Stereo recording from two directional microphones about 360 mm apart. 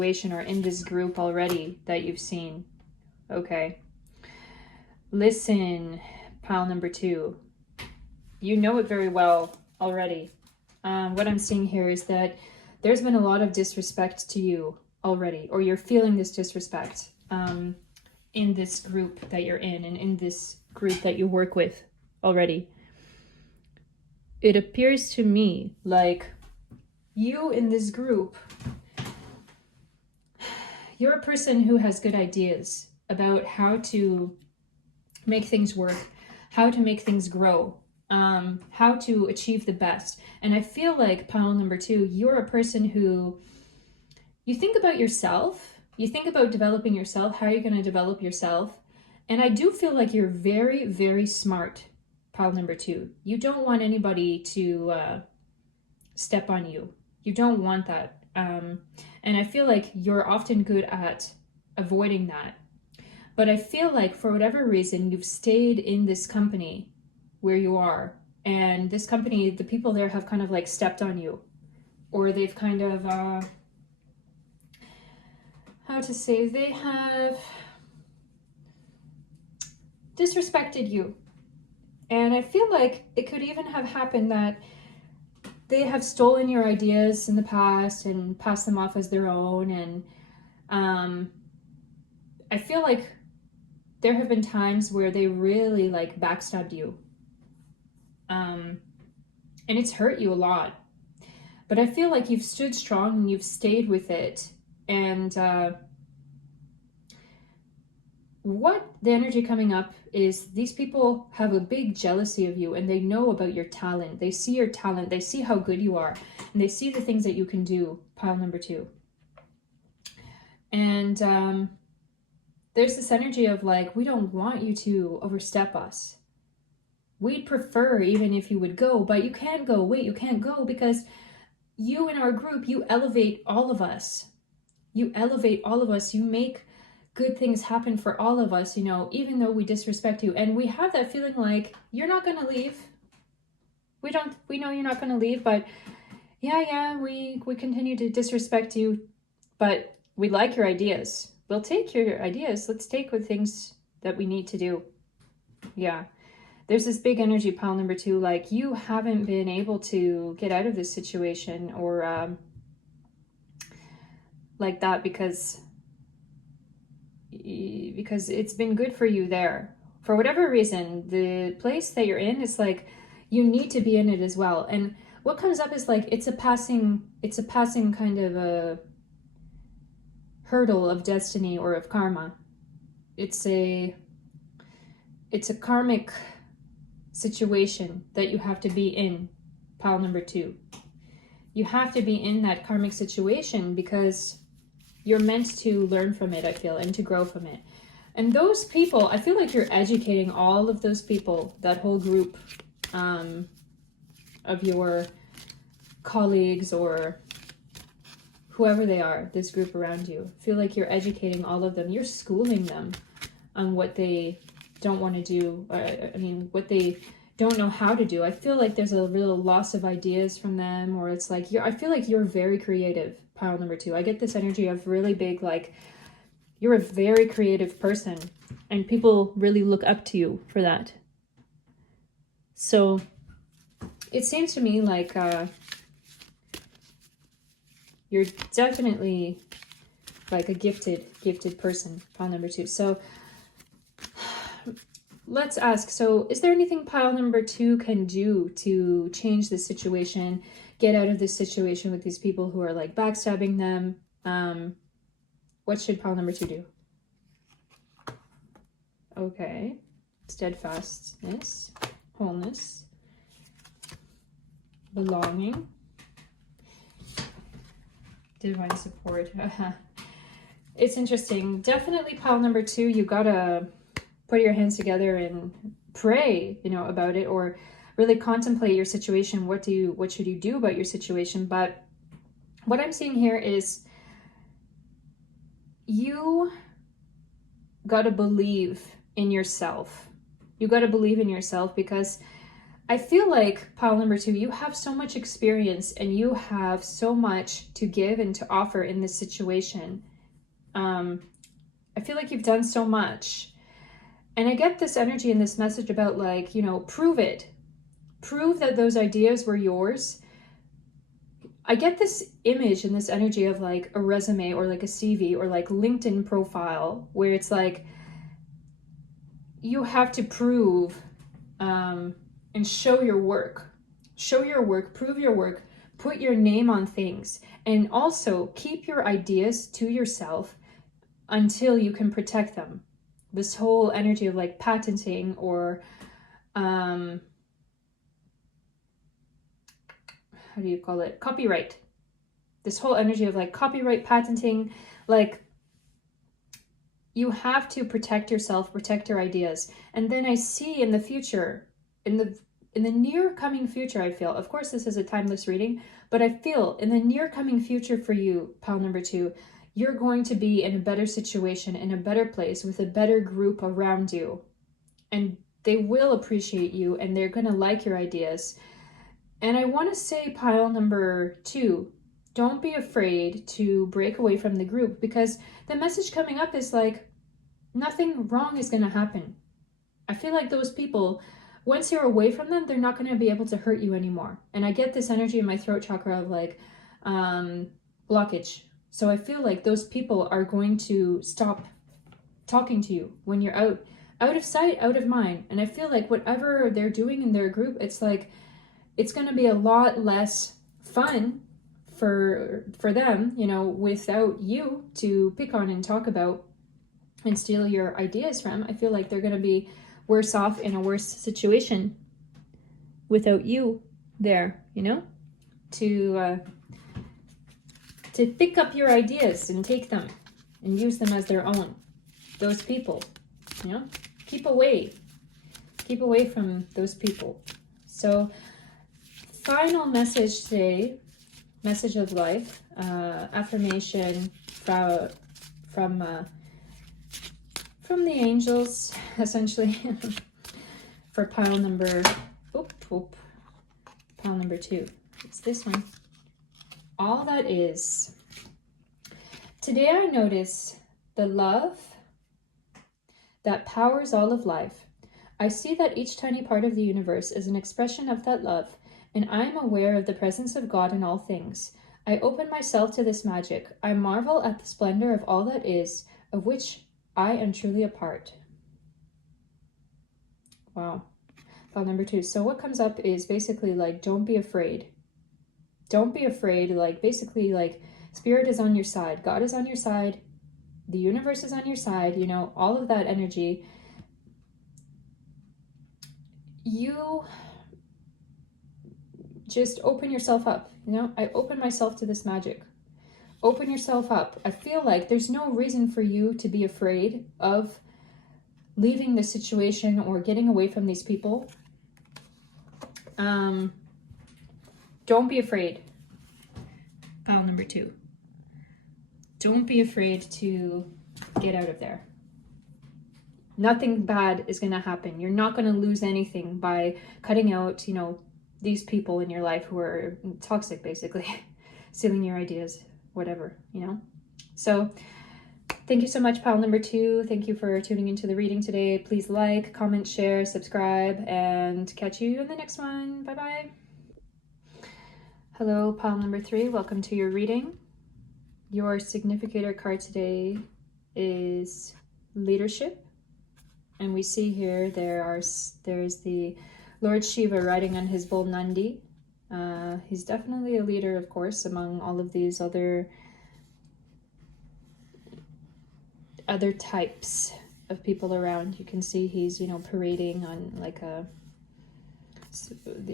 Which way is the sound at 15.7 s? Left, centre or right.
Centre.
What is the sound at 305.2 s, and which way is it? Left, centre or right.
Speech, centre.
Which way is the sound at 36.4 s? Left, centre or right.
Centre.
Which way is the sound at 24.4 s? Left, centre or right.
Right.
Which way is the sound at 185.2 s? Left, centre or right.
Centre.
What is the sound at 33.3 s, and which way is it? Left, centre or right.
Speech, centre.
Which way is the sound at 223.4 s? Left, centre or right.
Centre.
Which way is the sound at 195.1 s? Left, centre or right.
Centre.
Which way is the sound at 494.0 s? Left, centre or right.
Centre.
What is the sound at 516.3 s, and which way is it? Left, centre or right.
Speech, centre.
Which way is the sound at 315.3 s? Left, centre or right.
Centre.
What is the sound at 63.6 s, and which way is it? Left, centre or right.
Speech, centre.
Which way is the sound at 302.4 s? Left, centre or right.
Centre.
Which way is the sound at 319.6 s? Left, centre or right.
Centre.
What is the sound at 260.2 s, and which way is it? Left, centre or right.
Speech, centre.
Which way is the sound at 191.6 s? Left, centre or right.
Centre.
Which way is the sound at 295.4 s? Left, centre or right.
Centre.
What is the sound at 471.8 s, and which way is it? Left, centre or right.
A woman's voice, centre.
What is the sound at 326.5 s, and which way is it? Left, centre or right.
A woman's voice, centre.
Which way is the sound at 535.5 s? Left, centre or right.
Centre.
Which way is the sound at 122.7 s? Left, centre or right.
Centre.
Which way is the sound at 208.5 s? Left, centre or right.
Centre.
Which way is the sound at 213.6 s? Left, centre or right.
Centre.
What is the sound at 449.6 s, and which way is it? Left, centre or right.
A woman's voice, centre.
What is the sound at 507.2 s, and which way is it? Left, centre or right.
Speech, left.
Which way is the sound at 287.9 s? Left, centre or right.
Centre.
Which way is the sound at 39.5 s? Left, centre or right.
Centre.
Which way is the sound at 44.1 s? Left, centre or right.
Centre.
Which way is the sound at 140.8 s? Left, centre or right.
Centre.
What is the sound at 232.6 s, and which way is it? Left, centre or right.
Speech, right.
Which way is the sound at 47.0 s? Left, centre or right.
Centre.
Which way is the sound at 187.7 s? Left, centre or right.
Centre.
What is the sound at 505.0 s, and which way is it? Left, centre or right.
A woman's voice, centre.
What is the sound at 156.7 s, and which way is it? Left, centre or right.
Speech, centre.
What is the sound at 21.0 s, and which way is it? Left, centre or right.
Speech, centre.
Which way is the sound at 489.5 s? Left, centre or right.
Centre.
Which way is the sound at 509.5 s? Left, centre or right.
Left.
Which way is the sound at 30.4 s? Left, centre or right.
Centre.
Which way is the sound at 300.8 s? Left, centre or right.
Centre.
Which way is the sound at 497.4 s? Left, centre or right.
Centre.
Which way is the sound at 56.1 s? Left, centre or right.
Centre.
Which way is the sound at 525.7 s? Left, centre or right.
Centre.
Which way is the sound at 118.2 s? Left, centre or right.
Centre.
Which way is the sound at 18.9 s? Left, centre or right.
Centre.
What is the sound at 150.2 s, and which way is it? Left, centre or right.
Speech, centre.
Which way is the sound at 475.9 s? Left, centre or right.
Centre.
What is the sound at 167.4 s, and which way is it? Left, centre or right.
Speech, centre.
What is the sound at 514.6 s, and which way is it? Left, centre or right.
A woman's voice, centre.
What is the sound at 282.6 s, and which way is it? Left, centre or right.
Speech, centre.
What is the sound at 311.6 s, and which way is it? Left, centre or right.
A woman's voice, centre.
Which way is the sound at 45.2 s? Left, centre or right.
Centre.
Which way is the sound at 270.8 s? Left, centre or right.
Centre.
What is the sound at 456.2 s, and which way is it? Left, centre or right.
A woman's voice, centre.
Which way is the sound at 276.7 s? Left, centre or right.
Centre.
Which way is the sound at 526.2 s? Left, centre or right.
Centre.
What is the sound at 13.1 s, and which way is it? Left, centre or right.
A woman's voice, centre.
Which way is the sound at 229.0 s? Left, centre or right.
Centre.